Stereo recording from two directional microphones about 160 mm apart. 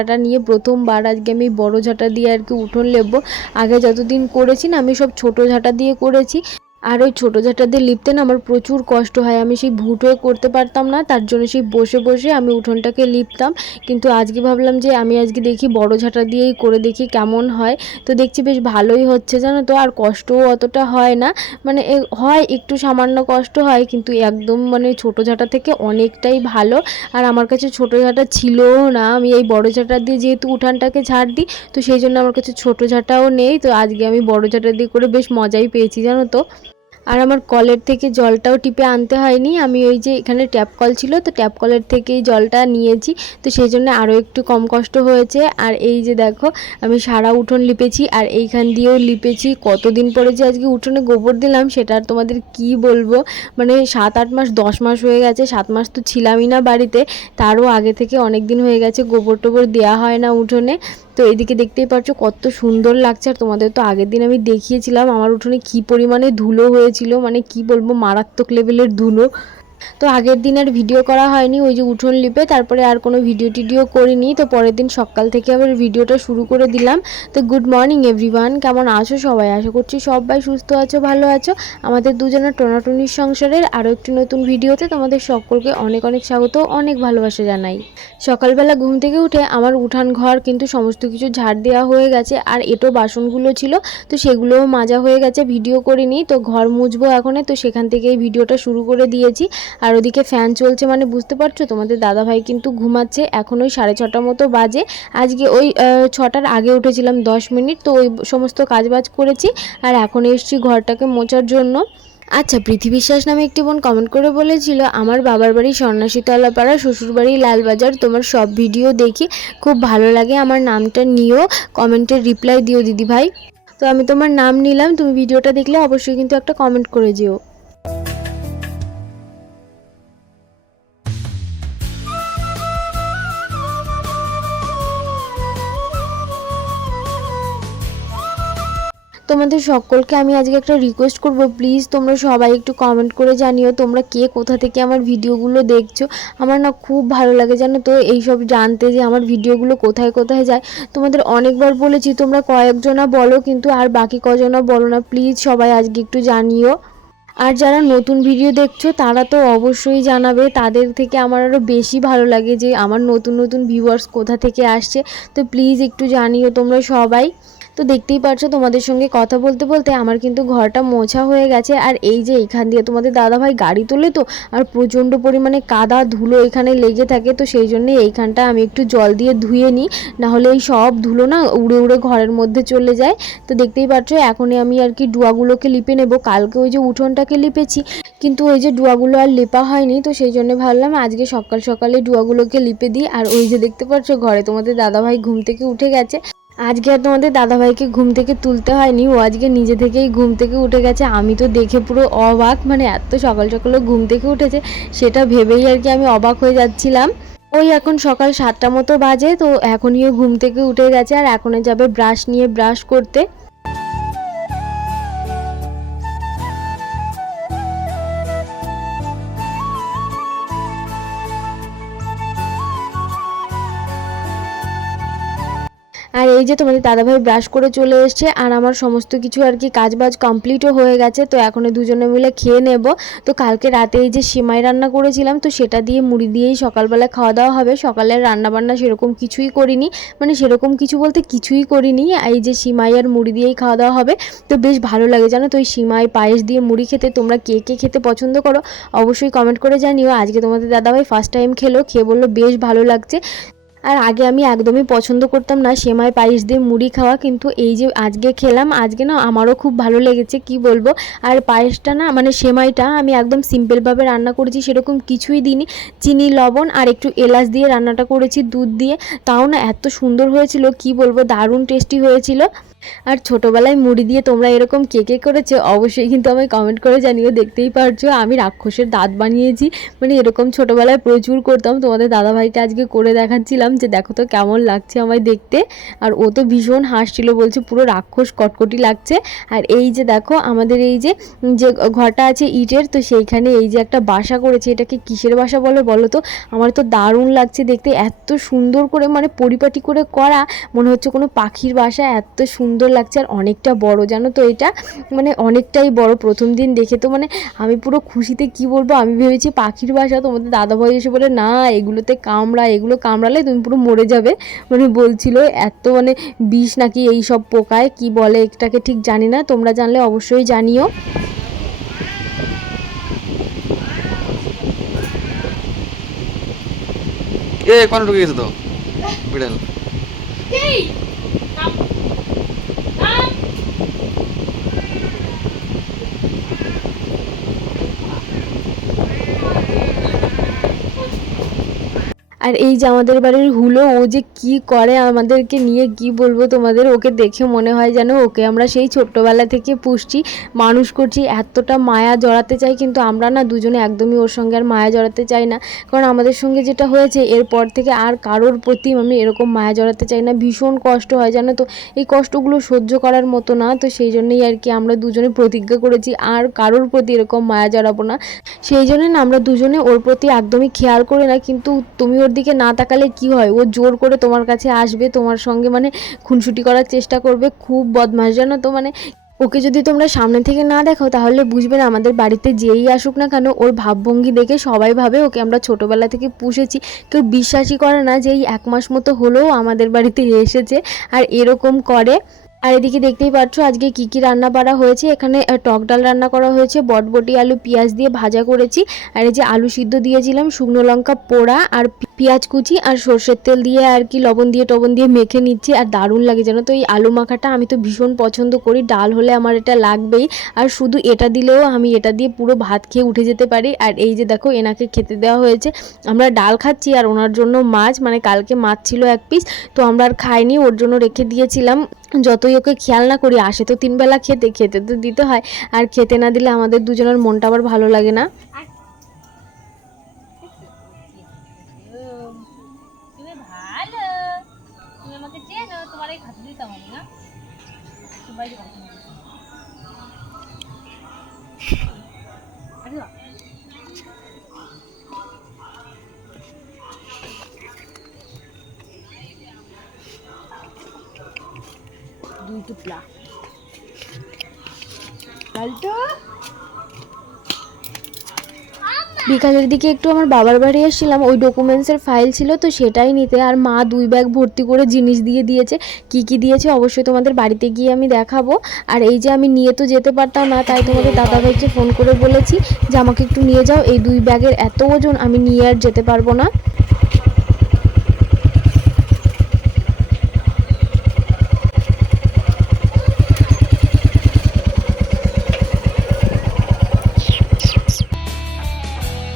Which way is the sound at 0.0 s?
45° right (ahead or behind).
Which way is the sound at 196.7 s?
40° right (ahead or behind).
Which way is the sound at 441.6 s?
Centre (ahead or behind).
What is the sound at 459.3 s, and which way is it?
A woman's voice, 40° right (ahead or behind).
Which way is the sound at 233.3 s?
40° right (ahead or behind).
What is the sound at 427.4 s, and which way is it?
Speech, 45° right (ahead or behind).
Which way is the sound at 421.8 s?
25° right (ahead or behind).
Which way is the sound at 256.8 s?
40° right (ahead or behind).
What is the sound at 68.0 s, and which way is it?
A woman's voice, 45° right (ahead or behind).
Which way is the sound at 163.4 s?
35° right (ahead or behind).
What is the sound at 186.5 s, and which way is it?
A woman's voice, 35° right (ahead or behind).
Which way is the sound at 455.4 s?
Centre (ahead or behind).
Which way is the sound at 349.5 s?
40° right (ahead or behind).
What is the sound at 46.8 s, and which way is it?
A woman's voice, 40° right (ahead or behind).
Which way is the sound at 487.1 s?
15° left (ahead or behind).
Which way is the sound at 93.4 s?
35° right (ahead or behind).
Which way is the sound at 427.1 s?
25° right (ahead or behind).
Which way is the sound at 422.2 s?
40° right (ahead or behind).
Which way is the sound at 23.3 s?
40° right (ahead or behind).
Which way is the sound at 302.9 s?
35° right (ahead or behind).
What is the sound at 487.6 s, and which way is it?
Music, 5° left (ahead or behind).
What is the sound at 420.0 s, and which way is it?
A woman's voice, 45° right (ahead or behind).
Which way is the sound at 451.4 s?
5° left (ahead or behind).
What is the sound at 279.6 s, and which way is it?
Speech, 35° right (ahead or behind).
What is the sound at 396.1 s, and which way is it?
A woman's voice, 45° right (ahead or behind).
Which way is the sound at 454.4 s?
5° right (ahead or behind).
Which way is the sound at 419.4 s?
40° right (ahead or behind).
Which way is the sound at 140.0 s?
40° right (ahead or behind).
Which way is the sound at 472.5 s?
35° right (ahead or behind).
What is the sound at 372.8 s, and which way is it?
Speech, 40° right (ahead or behind).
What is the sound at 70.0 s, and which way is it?
Speech, 45° right (ahead or behind).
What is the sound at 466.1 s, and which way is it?
A woman's voice, 40° right (ahead or behind).